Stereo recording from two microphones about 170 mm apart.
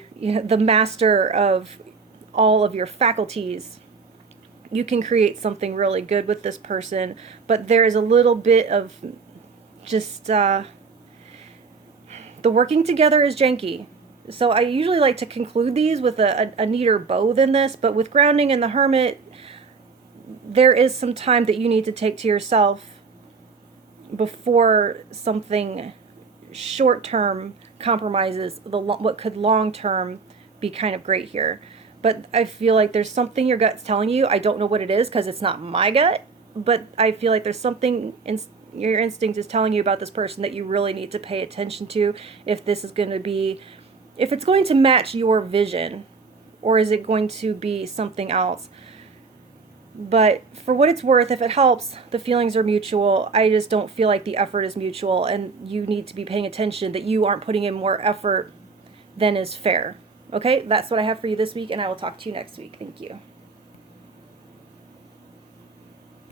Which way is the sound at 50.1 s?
40° right (ahead or behind).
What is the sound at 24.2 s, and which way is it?
A woman's voice, 40° right (ahead or behind).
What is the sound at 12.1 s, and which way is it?
Speech, 40° right (ahead or behind).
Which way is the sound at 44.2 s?
35° right (ahead or behind).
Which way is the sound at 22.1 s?
40° right (ahead or behind).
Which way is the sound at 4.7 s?
40° right (ahead or behind).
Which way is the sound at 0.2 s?
35° right (ahead or behind).